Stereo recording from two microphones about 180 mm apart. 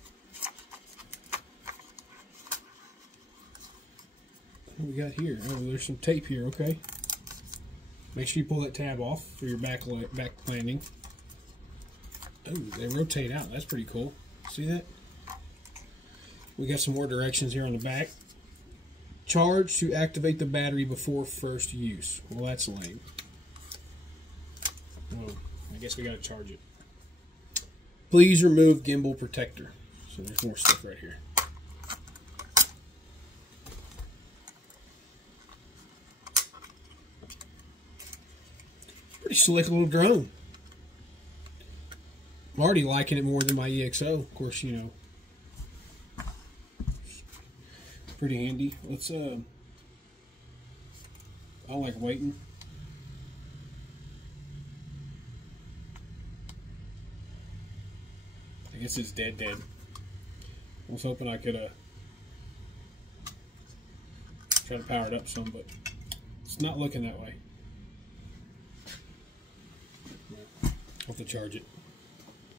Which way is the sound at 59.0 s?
30° right (ahead or behind).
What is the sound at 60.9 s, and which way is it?
Speech, 35° right (ahead or behind).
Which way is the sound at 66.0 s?
35° right (ahead or behind).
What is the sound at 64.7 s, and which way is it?
Speech, 35° right (ahead or behind).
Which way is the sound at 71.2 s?
40° right (ahead or behind).